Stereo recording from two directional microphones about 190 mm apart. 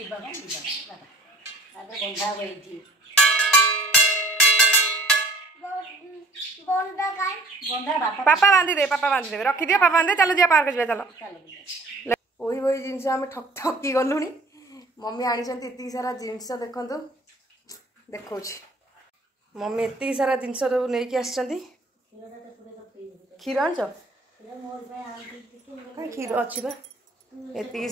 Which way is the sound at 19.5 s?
Centre (ahead or behind).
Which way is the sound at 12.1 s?
15° left (ahead or behind).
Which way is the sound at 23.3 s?
Centre (ahead or behind).